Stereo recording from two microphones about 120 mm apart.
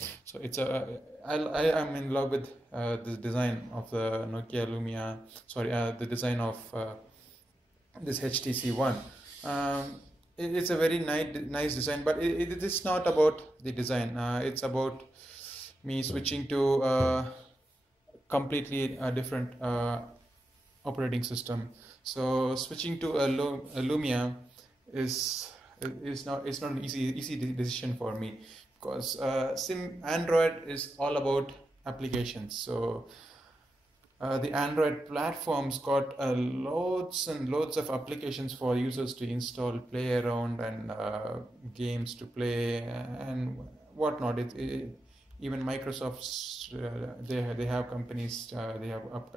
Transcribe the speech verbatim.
So it's a I, I am in love with uh, this design of the Nokia Lumia. Sorry, uh, the design of uh, this H T C One. Um, it, it's a very nice nice design, but it, it is not about the design. Uh, it's about me switching to uh, completely a different uh, operating system. So switching to a, Lu a Lumia is is not it's not an easy easy decision for me, because uh, Sim Android is all about applications. So uh, the Android platform's got uh, loads and loads of applications for users to install, play around, and uh, games to play and whatnot. It, it, even Microsoft's uh, they they have companies uh, they have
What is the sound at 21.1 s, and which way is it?
Speech, 5° right (ahead or behind).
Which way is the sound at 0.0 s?
20° left (ahead or behind).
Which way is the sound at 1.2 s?
5° left (ahead or behind).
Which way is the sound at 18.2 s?
15° left (ahead or behind).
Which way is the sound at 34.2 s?
Centre (ahead or behind).